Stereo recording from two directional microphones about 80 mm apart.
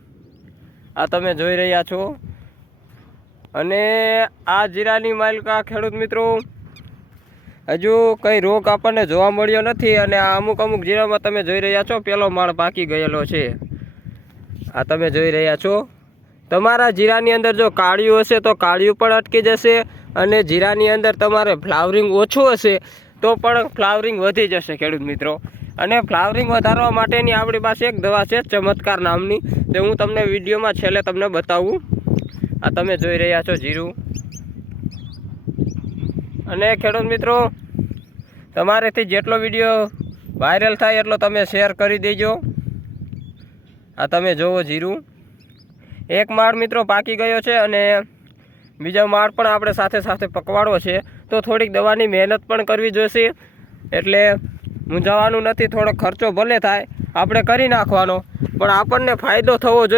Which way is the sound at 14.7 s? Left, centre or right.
Left.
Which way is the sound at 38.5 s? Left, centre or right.
Left.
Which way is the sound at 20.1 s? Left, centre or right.
Left.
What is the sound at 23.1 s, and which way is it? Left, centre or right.
Speech, left.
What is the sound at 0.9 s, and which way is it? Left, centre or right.
Speech, left.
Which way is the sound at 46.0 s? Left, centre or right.
Left.